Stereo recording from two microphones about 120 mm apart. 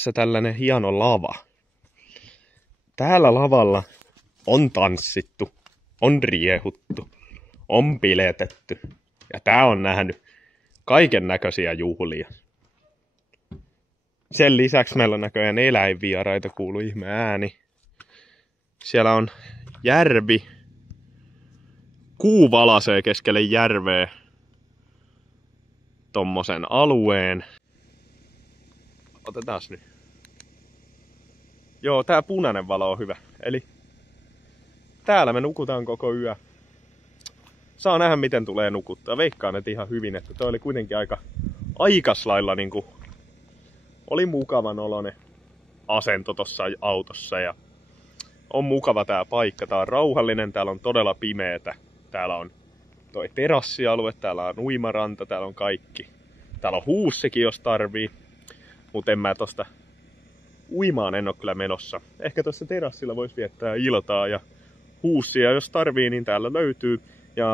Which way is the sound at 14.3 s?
20° left (ahead or behind).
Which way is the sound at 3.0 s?
20° left (ahead or behind).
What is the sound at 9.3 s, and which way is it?
Speech, 15° left (ahead or behind).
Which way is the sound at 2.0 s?
10° left (ahead or behind).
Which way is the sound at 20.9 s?
15° left (ahead or behind).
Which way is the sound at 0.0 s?
10° left (ahead or behind).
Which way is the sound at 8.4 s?
25° left (ahead or behind).